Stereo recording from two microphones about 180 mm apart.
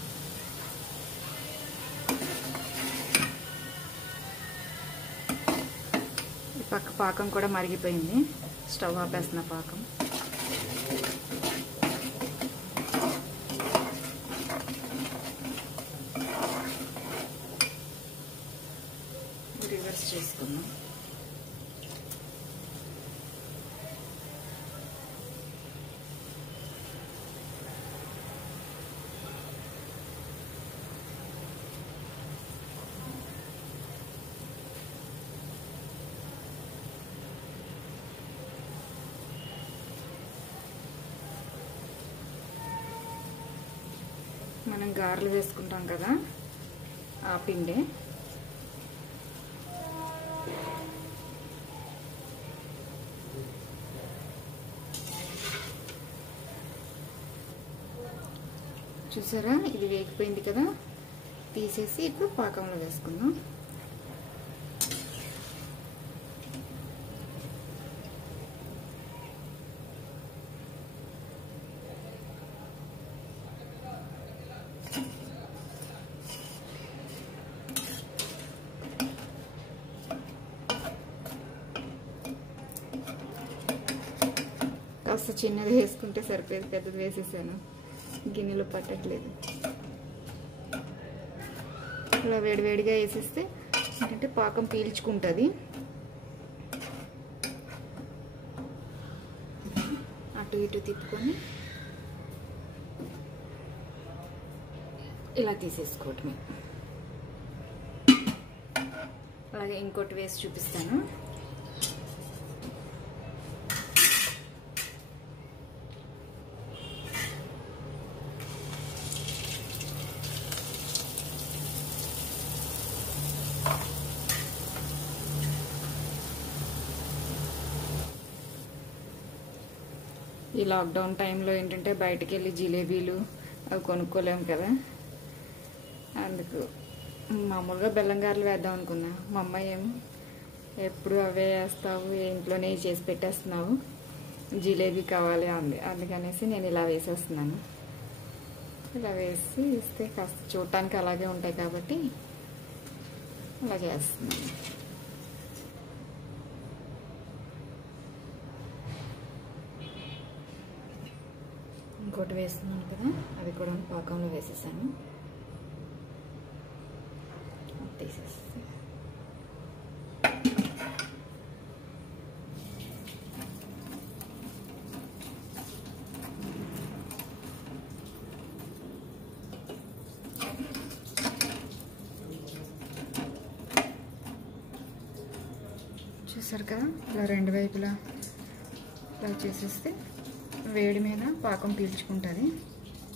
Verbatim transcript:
పక్క పాకం కూడా మరిగిపోయింది. స్టవ్ ఆపేస్తున్న పాకం. రివర్స్ చేసుకుందాం. మనం గారెలు వేసుకుంటాం కదా ఆ పిండి. చూసారా, ఇది వేగిపోయింది కదా, తీసేసి ఇప్పుడు పాకంలో వేసుకుందాం. కాస్త చిన్నది వేసుకుంటే సరిపోయేది, పెద్దది వేసేసాను, గిన్నెలో పట్టట్లేదు. ఇలా వేడివేడిగా వేసేస్తే ఏంటంటే పాకం పీల్చుకుంటుంది. అటు ఇటు తిప్పుకొని ఇలా తీసేసుకోవటమే. అలాగే ఇంకోటి వేసి చూపిస్తాను. ఈ లాక్డౌన్ టైంలో ఏంటంటే బయటకు వెళ్ళి జిలేబీలు అవి కొనుక్కోలేము కదా, అందుకు మామూలుగా బెల్లం గారెలు వేద్దాం అనుకున్నా. మా అమ్మాయి ఏం ఎప్పుడు అవే వేస్తావు, ఇంట్లోనే చేసి పెట్టేస్తున్నావు, జిలేబీ కావాలి అంది. అందుకనేసి నేను ఇలా వేసేస్తున్నాను. ఇలా వేసి ఇస్తే కాస్త చూడటానికి అలాగే ఉంటాయి కాబట్టి అలా చేస్తున్నాను. ఇంకోటి వేస్తున్నాను కదా, అది కూడా పాకంలో వేసేసాను. తీసేసి చూసారు కదా, ఇలా రెండు వైపులా ఇలా చేసేస్తే వేడి మీద పాకం పీల్చుకుంటుంది.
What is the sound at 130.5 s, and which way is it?
A woman's voice, 30° left (ahead or behind).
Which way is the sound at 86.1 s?
35° right (ahead or behind).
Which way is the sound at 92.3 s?
40° right (ahead or behind).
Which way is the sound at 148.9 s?
35° left (ahead or behind).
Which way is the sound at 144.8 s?
35° left (ahead or behind).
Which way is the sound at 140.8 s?
40° left (ahead or behind).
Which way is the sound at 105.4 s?
25° right (ahead or behind).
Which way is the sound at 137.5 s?
40° left (ahead or behind).